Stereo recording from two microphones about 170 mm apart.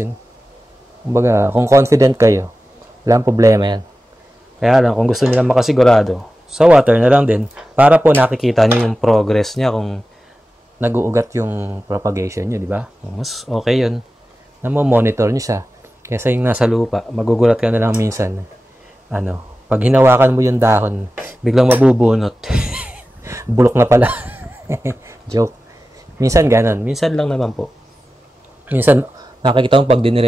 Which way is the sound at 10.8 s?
10° right (ahead or behind).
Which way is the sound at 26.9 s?
Centre (ahead or behind).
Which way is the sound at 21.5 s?
5° right (ahead or behind).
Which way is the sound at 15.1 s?
20° right (ahead or behind).